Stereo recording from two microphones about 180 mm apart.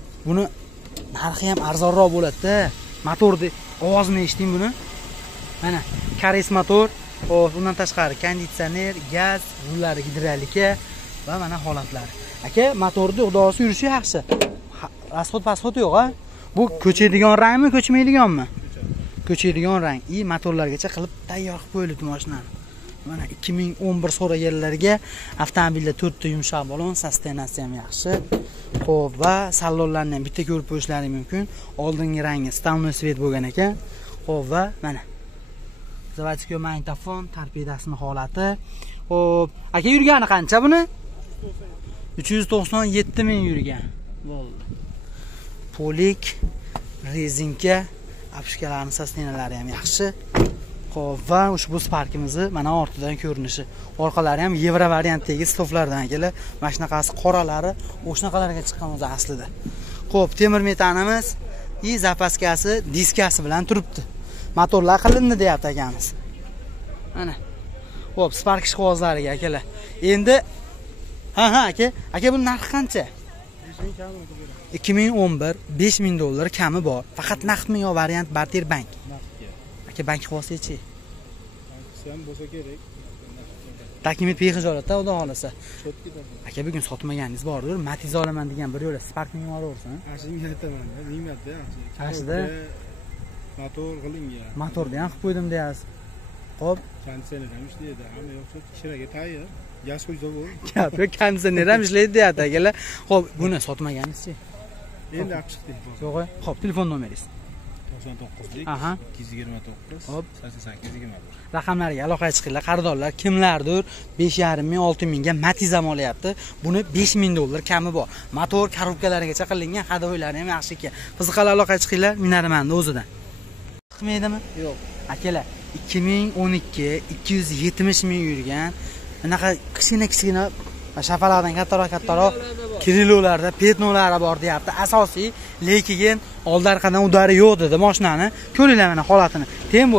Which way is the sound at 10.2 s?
5° right (ahead or behind).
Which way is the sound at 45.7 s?
15° right (ahead or behind).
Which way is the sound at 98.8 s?
55° left (ahead or behind).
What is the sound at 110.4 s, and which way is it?
A man's voice, 65° left (ahead or behind).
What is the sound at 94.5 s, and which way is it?
Speech, 20° left (ahead or behind).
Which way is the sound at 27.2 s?
15° right (ahead or behind).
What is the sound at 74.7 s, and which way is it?
A man's voice, centre (ahead or behind).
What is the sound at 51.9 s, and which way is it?
Speech, 5° right (ahead or behind).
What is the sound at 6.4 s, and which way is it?
Speech, 15° right (ahead or behind).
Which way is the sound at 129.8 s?
15° right (ahead or behind).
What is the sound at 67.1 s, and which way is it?
A man's voice, 10° left (ahead or behind).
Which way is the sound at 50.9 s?
Centre (ahead or behind).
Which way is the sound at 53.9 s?
15° right (ahead or behind).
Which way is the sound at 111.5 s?
Centre (ahead or behind).